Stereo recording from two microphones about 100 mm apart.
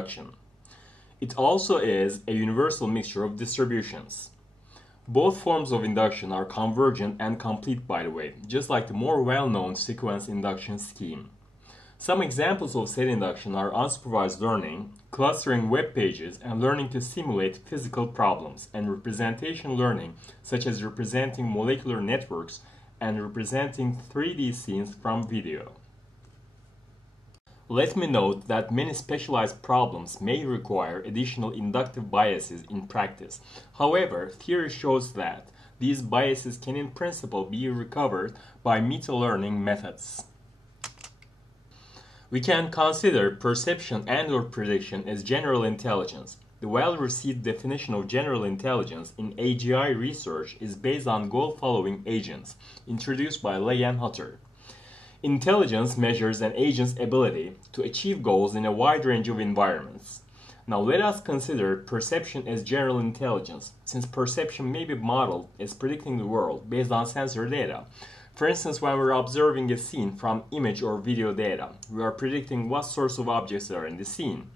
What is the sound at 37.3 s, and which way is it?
Speech, 10° left (ahead or behind).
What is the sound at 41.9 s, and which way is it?
Speech, 5° left (ahead or behind).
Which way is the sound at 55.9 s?
15° left (ahead or behind).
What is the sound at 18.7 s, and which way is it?
Speech, 15° left (ahead or behind).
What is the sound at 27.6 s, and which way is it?
Speech, 10° left (ahead or behind).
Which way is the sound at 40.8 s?
5° right (ahead or behind).